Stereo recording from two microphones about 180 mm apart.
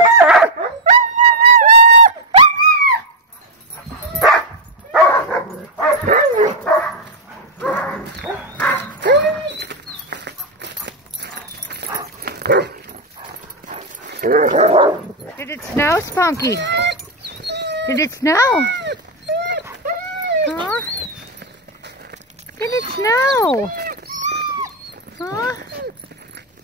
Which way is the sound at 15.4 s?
15° left (ahead or behind).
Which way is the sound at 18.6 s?
75° right (ahead or behind).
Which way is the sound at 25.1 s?
20° left (ahead or behind).